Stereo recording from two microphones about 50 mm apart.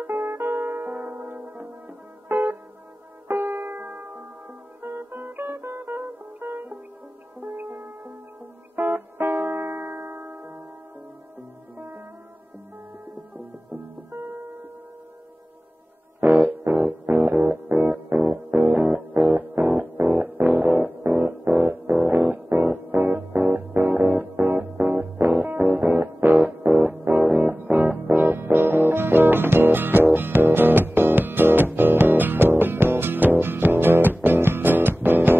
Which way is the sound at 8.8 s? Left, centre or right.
Right.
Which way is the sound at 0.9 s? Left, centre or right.
Right.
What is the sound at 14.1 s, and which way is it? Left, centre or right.
Music, right.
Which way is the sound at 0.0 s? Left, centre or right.
Right.